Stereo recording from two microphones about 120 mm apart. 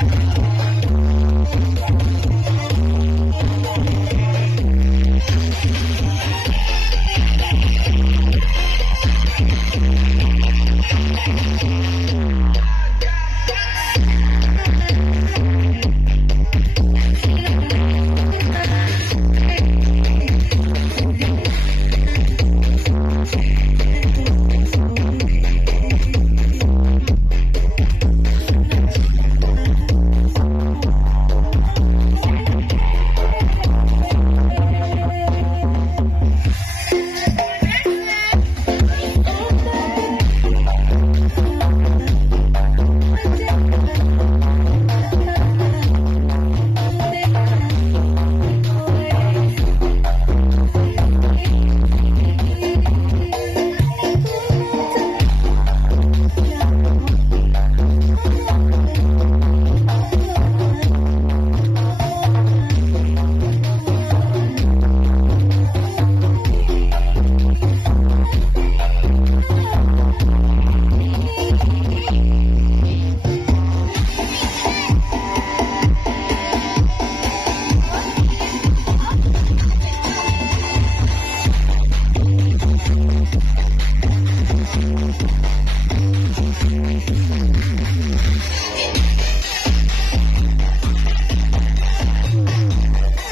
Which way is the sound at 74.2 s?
40° right (ahead or behind).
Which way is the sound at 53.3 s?
40° right (ahead or behind).